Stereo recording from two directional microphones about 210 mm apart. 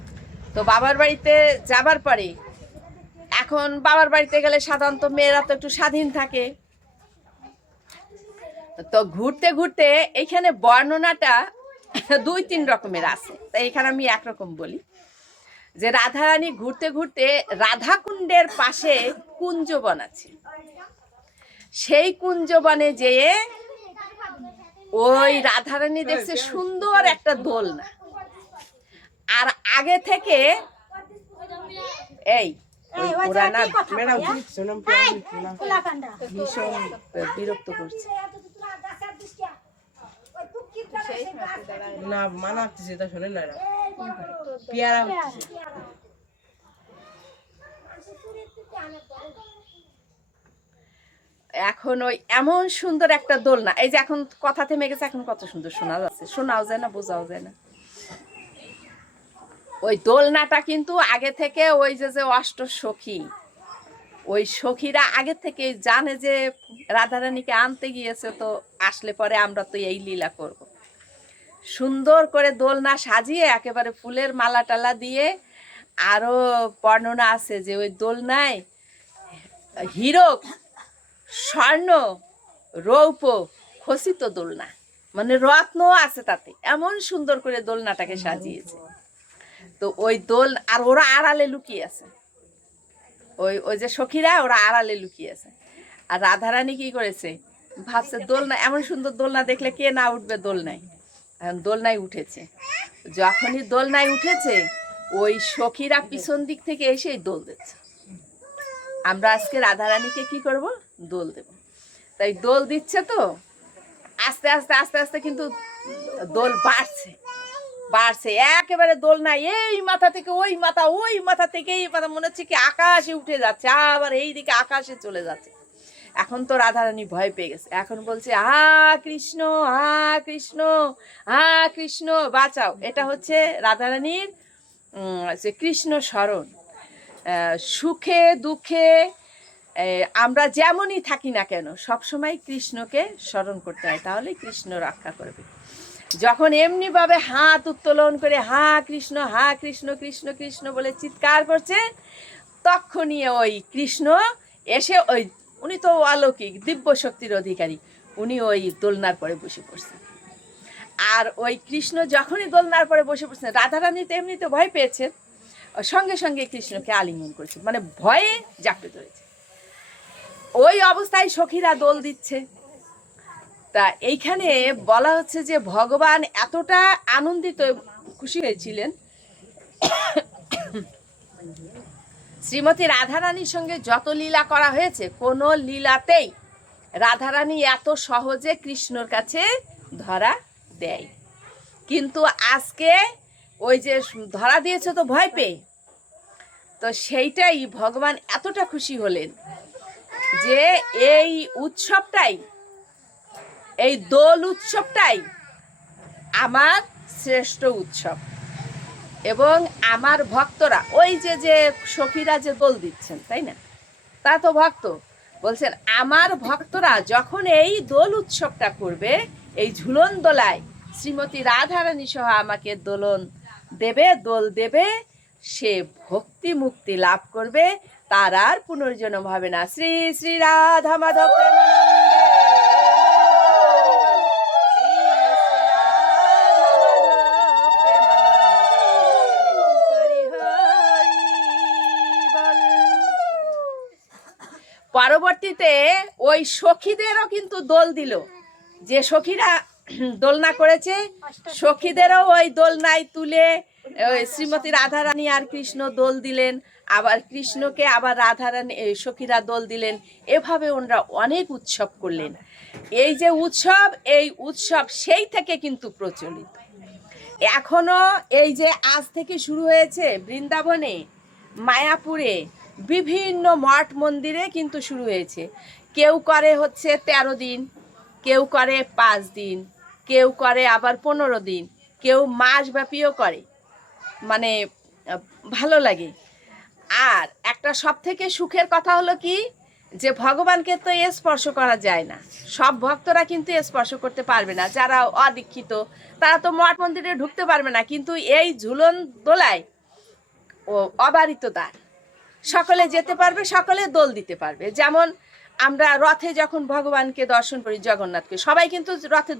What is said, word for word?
তো বাবার বাড়িতে যাবার পরে এখন বাবার বাড়িতে গেলে সাধারণত মেয়েরা তো একটু স্বাধীন থাকে। তো ঘুরতে ঘুরতে এইখানে বর্ণনাটা দুই তিন রকমের আছে, তো এখানে আমি একরকম বলি যে রাধারানী ঘুরতে ঘুরতে রাধাকুণ্ডের পাশে কুঞ্জবন আছে, সেই কুঞ্জবনে যেয়ে ওই রাধারানী দেখছে সুন্দর একটা দোলনা, আর আগে থেকে এই ভীষণ বিরক্ত করছে না, মানা হচ্ছে তা শোনেন না, পেয়ারা হচ্ছে এখন ওই এমন সুন্দর একটা দোলনা, এই যে এখন কথা থেমে গেছে, এখন কত সুন্দর শোনা যাচ্ছে, শোনাও যায় না, বোঝাও যায় না। ওই দোলনাটা কিন্তু আগে থেকে ওই যে যে অষ্ট সখী, ওই সখীরা আগে থেকে জানে যে রাধারানীকে আনতে গিয়েছে, তো আসলে পরে আমরা তো এই লীলা করব। সুন্দর করে দোলনা সাজিয়ে একেবারে ফুলের মালা টালা দিয়ে, আরো বর্ণনা আছে যে ওই দোলনায় হীরক, স্বর্ণ, রৌপ্য খচিত দোলনা, মানে রত্ন আছে তাতে, এমন সুন্দর করে দোলনাটাকে সাজিয়েছে। তো ওই দোল আর ওরা আড়ালে লুকিয়ে আছে, ওই ওই যে সখীরা ওরা আড়ালে লুকিয়ে আছে। আর রাধারানী কি করেছে, ভাবছে দোলনা, এমন সুন্দর দোলনা দেখলে কে না উঠবে দোলনায়, এখন দোলনায় উঠেছে। যখনই দোলনায় উঠেছে ওই সখীরা পিছন দিক থেকে এসেই দোল দিচ্ছে, আমরা আজকে রাধারানীকে কি করব, দোল দেব। তাই দোল দিচ্ছে, তো আস্তে আস্তে আস্তে আস্তে কিন্তু দোল বাড়ছে বাড়ছে একেবারে দোলনা এই মাথা থেকে ওই মাথা, ওই মাথা থেকে এই মাথা, মনে হচ্ছে কি আকাশে উঠে যাচ্ছে, আবার এই দিকে আকাশে চলে যাচ্ছে। এখন তো রাধারানী ভয় পেয়ে গেছে, এখন বলছে হা কৃষ্ণ, হা কৃষ্ণ, হা কৃষ্ণ বাঁচাও। এটা হচ্ছে রাধারানীর যে কৃষ্ণ স্মরণ। সুখে দুঃখে আমরা যেমনই থাকি না কেন সবসময় কৃষ্ণকে স্মরণ করতে হয়, তাহলে কৃষ্ণ রক্ষা করবে। যখন এমনিভাবে হাত উত্তোলন করে হা কৃষ্ণ, হা কৃষ্ণ, কৃষ্ণ কৃষ্ণ বলে চিৎকার করছে, তখনই ওই কৃষ্ণ এসে, ওই উনি তো অলৌকিক দিব্য শক্তির অধিকারী, উনি ওই দোলনার পরে বসে পড়ছেন। আর ওই কৃষ্ণ যখনই দোলনার পরে বসে পড়ছেন, রাধারানী তো এমনিতে ভয় পেয়েছেন, সঙ্গে সঙ্গে কৃষ্ণকে আলিঙ্গন করেছে, মানে ভয়ে জাপটে ধরেছে। ওই অবস্থায় সখীরা দোল দিচ্ছে। তা এইখানে বলা হচ্ছে যে ভগবান এতটা আনন্দিত খুশি হয়েছিলেন, শ্রীমতী রাধারানীর সঙ্গে যত লীলা করা হয়েছে কোনো লীলাতেই রাধারানী এত সহজে কৃষ্ণর কাছে ধরা দেয়। কিন্তু আজকে ওই যে ধরা দিয়েছে তো ভয় পেয়ে, তো সেইটাই ভগবান এতটা খুশি হলেন যে এই উৎসবটাই, এই দোল উৎসবটাই আমার শ্রেষ্ঠ উৎসব। এবং আমার ভক্তরা ওই যে যে সখীরা যে দোল দিচ্ছেন, তাই না, তা তো ভক্ত বলছেন আমার ভক্তরা যখন এই দোল উৎসবটা করবে, এই ঝুলন দোলায় শ্রীমতী রাধারানী সহ আমাকে দোলন দেবে, দোল দেবে, সে ভক্তি মুক্তি লাভ করবে, তার আর পুনর্জন্ম হবে না। শ্রী শ্রী রাধা মাধব পরবর্তীতে ওই সখীদেরও কিন্তু দোল দিল, যে সখীরা দোলনা করেছে সখীদেরও ওই দোলনায় তুলে ওই শ্রীমতী রাধারানী আর কৃষ্ণ দোল দিলেন, আবার কৃষ্ণকে আবার রাধারানী সখীরা দোল দিলেন। এভাবে ওনারা অনেক উৎসব করলেন। এই যে উৎসব, এই উৎসব সেই থেকে কিন্তু প্রচলিত এখনো। এই যে আজ থেকে শুরু হয়েছে বৃন্দাবনে, মায়াপুরে, বিভিন্ন মঠ মন্দিরে কিন্তু শুরু হয়েছে। কেউ করে হচ্ছে তেরো দিন, কেউ করে পাঁচ দিন, কেউ করে আবার পনেরো দিন, কেউ মাসব্যাপীও করে, মানে ভালো লাগে। আর একটা সব থেকে সুখের কথা হলো কি, যে ভগবানকে তো স্পর্শ করা যায় না, সব ভক্তরা কিন্তু স্পর্শ করতে পারবে না। যারা অদীক্ষিত তারা তো মঠ মন্দিরে ঢুকতে পারবে না, কিন্তু এই ঝুলন দোলায় ও অবারিত দ্বার, সকলে যেতে পারবে, সকলে দোল দিতে পারবে। যেমন আমরা রথে যখন ভগবানকে দর্শন করি, জগন্নাথকে, সবাই কিন্তু রথে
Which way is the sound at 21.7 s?
5° left (ahead or behind).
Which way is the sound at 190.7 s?
5° left (ahead or behind).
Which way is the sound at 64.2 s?
5° left (ahead or behind).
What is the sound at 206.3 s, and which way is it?
A woman's voice, 5° left (ahead or behind).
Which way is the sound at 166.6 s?
5° left (ahead or behind).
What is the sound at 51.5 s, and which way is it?
A woman's voice, 5° left (ahead or behind).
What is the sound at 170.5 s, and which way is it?
A woman's voice, 5° left (ahead or behind).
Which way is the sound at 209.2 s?
5° left (ahead or behind).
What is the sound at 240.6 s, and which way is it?
Ringtone, 25° left (ahead or behind).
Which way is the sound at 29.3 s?
5° left (ahead or behind).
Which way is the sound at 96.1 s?
5° left (ahead or behind).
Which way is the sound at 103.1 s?
5° left (ahead or behind).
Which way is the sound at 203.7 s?
5° left (ahead or behind).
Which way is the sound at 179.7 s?
5° left (ahead or behind).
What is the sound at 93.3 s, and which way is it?
Speech, 5° left (ahead or behind).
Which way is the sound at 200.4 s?
5° left (ahead or behind).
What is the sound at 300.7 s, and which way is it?
Speech, centre (ahead or behind).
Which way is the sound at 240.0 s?
5° left (ahead or behind).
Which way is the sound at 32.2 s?
10° left (ahead or behind).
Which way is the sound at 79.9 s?
Centre (ahead or behind).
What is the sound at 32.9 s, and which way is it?
Speech, 10° right (ahead or behind).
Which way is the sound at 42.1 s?
55° left (ahead or behind).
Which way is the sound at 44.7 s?
55° left (ahead or behind).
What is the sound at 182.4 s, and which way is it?
A woman's voice, 5° left (ahead or behind).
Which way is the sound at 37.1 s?
10° left (ahead or behind).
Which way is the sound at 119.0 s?
10° left (ahead or behind).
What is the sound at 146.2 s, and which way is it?
A woman's voice, 5° left (ahead or behind).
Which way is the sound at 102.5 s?
40° right (ahead or behind).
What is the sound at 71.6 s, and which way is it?
A woman's voice, 5° left (ahead or behind).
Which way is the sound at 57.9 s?
5° left (ahead or behind).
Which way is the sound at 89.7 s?
5° left (ahead or behind).